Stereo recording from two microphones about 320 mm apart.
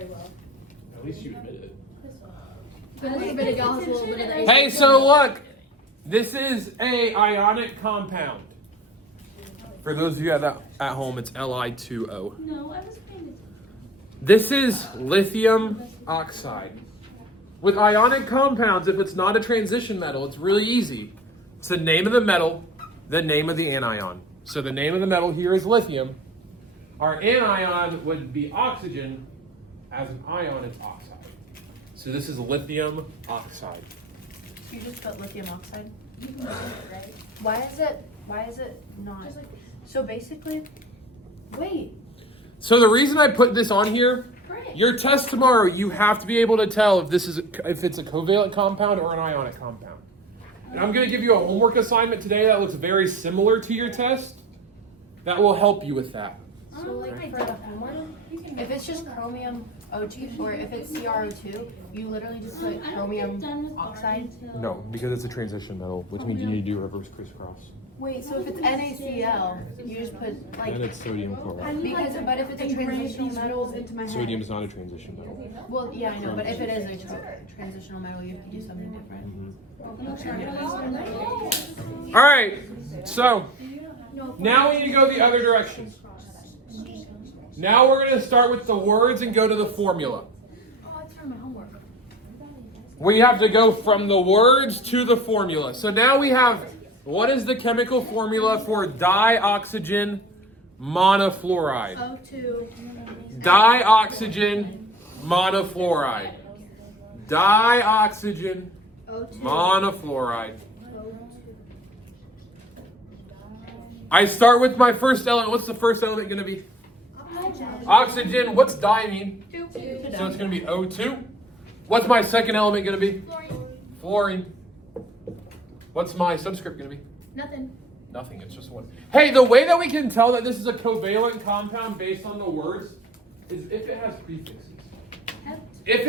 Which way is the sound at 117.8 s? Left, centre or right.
Centre.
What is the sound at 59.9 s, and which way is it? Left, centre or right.
A woman's voice, left.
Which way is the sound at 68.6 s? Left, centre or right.
Left.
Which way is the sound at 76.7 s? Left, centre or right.
Left.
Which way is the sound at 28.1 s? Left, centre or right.
Right.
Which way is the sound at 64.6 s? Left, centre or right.
Centre.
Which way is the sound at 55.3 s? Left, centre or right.
Centre.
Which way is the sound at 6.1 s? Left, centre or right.
Centre.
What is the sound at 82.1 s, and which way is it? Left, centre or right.
Speech, centre.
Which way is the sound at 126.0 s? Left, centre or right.
Centre.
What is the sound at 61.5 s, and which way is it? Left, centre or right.
A woman's voice, left.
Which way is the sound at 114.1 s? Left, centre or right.
Centre.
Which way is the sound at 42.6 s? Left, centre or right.
Centre.